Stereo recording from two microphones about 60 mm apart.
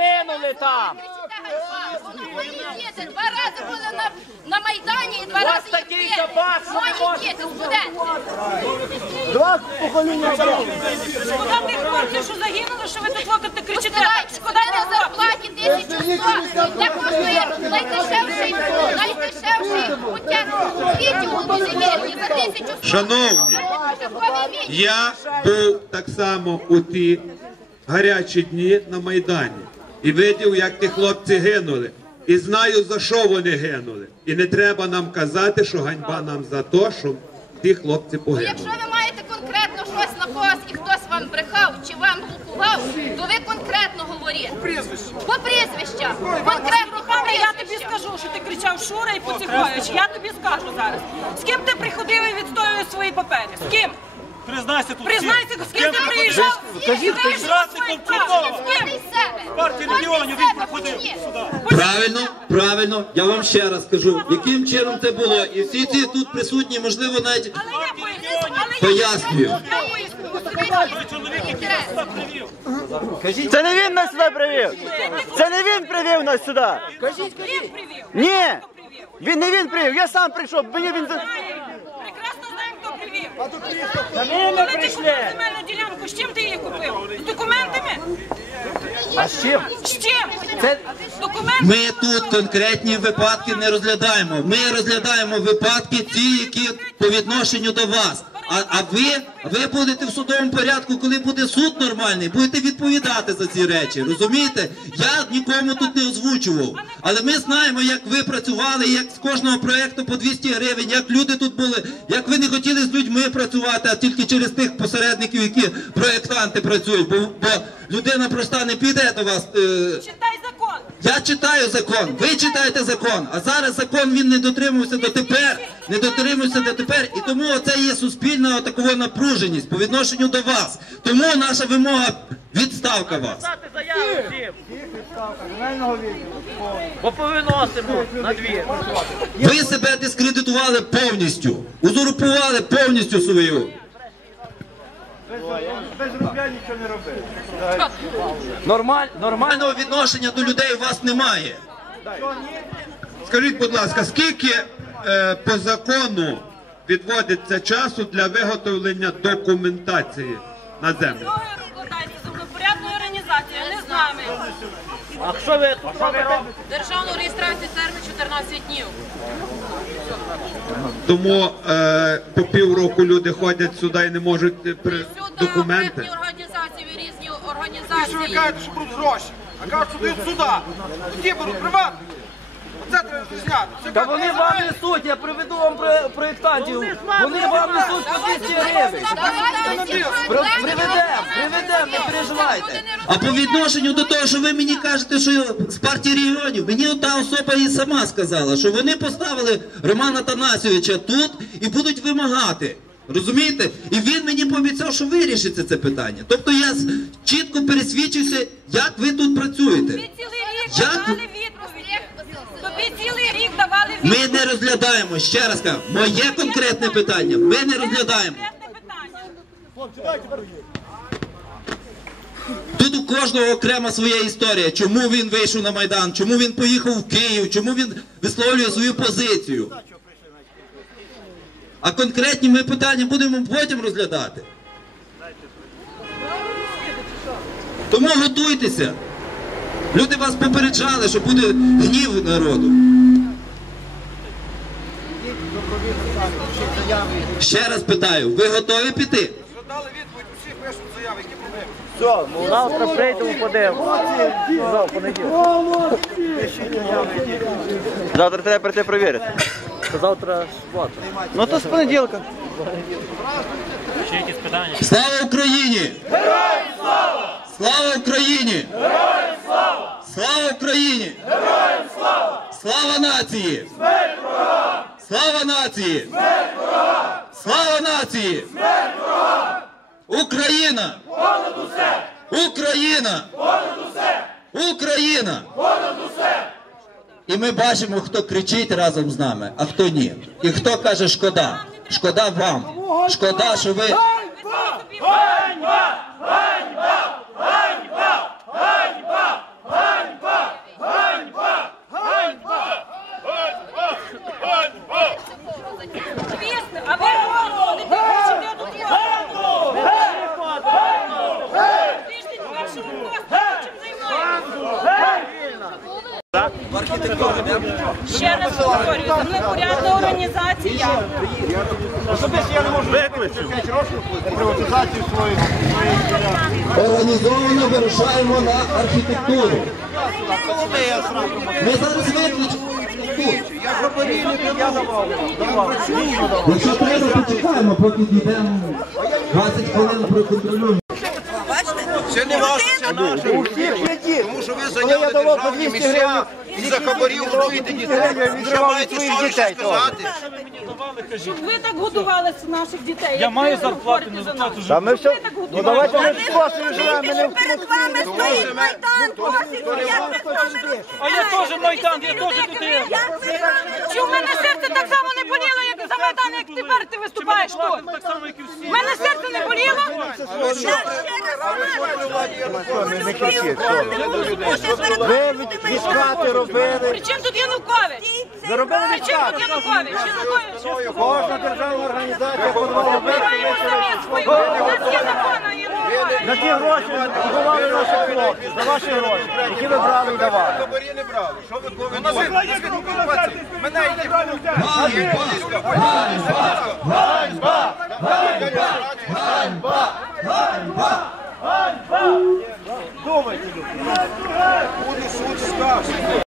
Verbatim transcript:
Кинули там. Діти два рази були на, на Майдані і два Ось рази їх били. Мої діти, студенти. Два покоління. Шкода тих хлопців, що загинули, що ви тут локоти кричите. Шкода на зарплаті тисячу сто. Де коштує найдешевший, найдешевший відділ у Божевільні за тисячу сто. Шановні, я був так само у ті гарячі дні на Майдані. І видів, як ті хлопці гинули. І знаю, за що вони гинули. І не треба нам казати, що ганьба нам за те, що ті хлопці погинули. Якщо ви маєте конкретно щось на когось і хтось вам брехав чи вам блокував, то ви конкретно говорите. По прізвищу. По прізвища. Конкретно по прізвища. Я тобі скажу, що ти кричав Шура і Поціхович. Я тобі скажу зараз. З ким ти приходив і відстоюєш свої папери? З ким? Признайся тут. Признайся, з ким ти приїжджав? Кажіть, ти зрадник в партії регіонів він приходив сюди. Правильно, правильно. Я вам ще раз скажу, яким чином це було. І всі ці тут присутні, можливо, навіть пояснюю. Це не він нас сюди привів. Це не він привів нас сюди. Кажіть, кажіть. Ні, він не він привів. Я сам прийшов. Мені він... Самі ми прийшли. Земельну ділянку, з чим ти її купив? З документами? А з чим? З чим? Це... Ми тут конкретні випадки не розглядаємо. Ми розглядаємо випадки ті, які по відношенню до вас. А, а ви, ви будете в судовому порядку, коли буде суд нормальний, будете відповідати за ці речі, розумієте? Я нікому тут не озвучував. Але ми знаємо, як ви працювали, як з кожного проєкту по двісті гривень, як люди тут були, як ви не хотіли з людьми працювати, а тільки через тих посередників, які проєктанти працюють. Бо, бо людина проста не піде до вас. Е... Читай закон. Я читаю закон, ви читаєте закон, а зараз закон він не дотримувався дотепер, не дотримується дотепер, і тому оце є суспільна такова напруженість по відношенню до вас. Тому наша вимога – відставка вас. Бо повиносимо на дві. Ви себе дискредитували повністю, узурпували повністю свою. Без рубля нічого не робили. Нормаль, нормального відношення до людей у вас немає. Скажіть, будь ласка, скільки е, по закону відводиться часу для виготовлення документації на землю? Складається землепорядна організація, не з нами. А що ви робите? Державну реєстрацію термін чотирнадцять днів. Тому е, по півроку люди ходять сюди і не можуть при... документи. Сюди організації, різні організації. Ви кажете, що беруть гроші, а кажуть, що дають сюди. Тоді беруть приватні. Оце треба зняти. Та вони вам несуть, я приведу вам проєктантів. Вони вам несуть по двісті гривень. Приведемо, приведемо, не переживайте. А по відношенню до того, що ви мені кажете, що з партії регіонів, мені одна особа і сама сказала, що вони поставили Романа Танасовича тут і будуть вимагати. Розумієте? І він мені пообіцяв, що вирішиться це питання. Тобто я чітко пересвідчився, як ви тут працюєте. Тобі цілий рік давали відповіді. Тобі цілий рік давали відповіді. Ми не розглядаємо, ще раз кажу, моє конкретне питання, ми не розглядаємо. Тут у кожного окрема своя історія, чому він вийшов на Майдан, чому він поїхав в Київ, чому він висловлює свою позицію. А конкретні ми питання будемо потім розглядати. Тому готуйтеся. Люди вас попереджали, що буде гнів народу. Ще раз питаю, ви готові піти? Дали відповідь, усі пишуть заяви, які проблеми. Все, ну завтра прийдемо, подивимося. Завтра треба прийти перевірити. Завтра субота. Ну то з понеділка. Ще якісь питання? Слава Україні! Героям слава! Слава Україні! Героям слава! Слава Україні! Героям слава! Слава нації! Смерть ворогам! Слава нації! Смерть ворогам! Слава нації! Смерть ворогам! Україна! Понад усе! Україна! Понад усе! Україна! Понад усе! І ми бачимо, хто кричить разом з нами, а хто ні. І хто каже шкода. Шкода вам. Шкода, що ви... Ганьба! Ганьба! Ганьба! Ганьба! Ганьба! Ганьба! Ганьба! Ганьба! Ганьба! Звісно, а ви не хочете до того. Тиждень першого посту, чим займаєтеся? Ще раз повторюю, це непорядна організація. Особисто я не можу викликати приватизацію своїх ділянок. Організовано вирушаємо на архітектуру. Ми зараз викличемо. Якщо треба, почекаємо, поки дійдемо двадцять хвилин проконтролюємо. Це не ваше, це наше. Тому що ви зайняли державні місця і за хабарів годуєте дітей. Що маєте що сказати? Щоб ви так годували наших дітей. Я маю зарплату, не зарплату живу. Ну давайте ми способі живемо. Перед вами стоїть Майдан, просить, як ви з вами розмовляєте. А я теж Майдан, я теж туди. Чи в мене серце так само не боліло, як за Майдан, як тепер ти виступаєш тут? Так само, як і всі. В мене серце не боліло? Ви відкати робили. При чим тут Янукович? Ви робили відкати. При чим тут Янукович? Кожна державна організація подавала виборці. На ті гроші давали наші хлопці, за ваші гроші, які ви брали і давали. Хабарі не брали. Що ви повинні? Мене йде Ганьба! Ганьба! Ганьба! Ганьба! Ганьба! Ганьба! Думайте, люди. Буде суд скаже.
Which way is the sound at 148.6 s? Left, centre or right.
Left.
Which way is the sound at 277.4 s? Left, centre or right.
Centre.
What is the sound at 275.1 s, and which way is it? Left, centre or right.
A man's voice, centre.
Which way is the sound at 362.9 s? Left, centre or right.
Right.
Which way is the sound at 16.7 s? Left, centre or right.
Centre.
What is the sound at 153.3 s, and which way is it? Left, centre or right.
A man's voice, centre.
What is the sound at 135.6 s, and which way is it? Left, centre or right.
Speech, left.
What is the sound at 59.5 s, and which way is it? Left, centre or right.
Speech, centre.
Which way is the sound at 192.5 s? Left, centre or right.
Centre.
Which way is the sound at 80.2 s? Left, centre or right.
Left.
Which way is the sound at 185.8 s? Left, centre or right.
Left.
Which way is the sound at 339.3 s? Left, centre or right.
Right.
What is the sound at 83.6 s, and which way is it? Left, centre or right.
A man's voice, left.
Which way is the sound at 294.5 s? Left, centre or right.
Right.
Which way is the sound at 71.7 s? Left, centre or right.
Centre.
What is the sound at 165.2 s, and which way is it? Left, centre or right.
Speech, right.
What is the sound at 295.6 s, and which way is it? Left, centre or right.
Crowd, right.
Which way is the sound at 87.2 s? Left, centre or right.
Centre.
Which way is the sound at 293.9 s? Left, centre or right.
Left.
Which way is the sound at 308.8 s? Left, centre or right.
Left.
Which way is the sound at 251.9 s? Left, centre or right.
Left.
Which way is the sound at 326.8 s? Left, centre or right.
Left.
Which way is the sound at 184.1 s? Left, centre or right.
Left.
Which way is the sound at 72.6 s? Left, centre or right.
Left.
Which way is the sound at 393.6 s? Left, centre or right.
Centre.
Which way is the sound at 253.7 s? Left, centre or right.
Left.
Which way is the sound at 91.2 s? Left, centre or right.
Centre.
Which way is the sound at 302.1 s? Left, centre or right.
Right.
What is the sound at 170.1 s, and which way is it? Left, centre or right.
Speech, right.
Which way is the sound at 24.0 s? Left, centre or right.
Centre.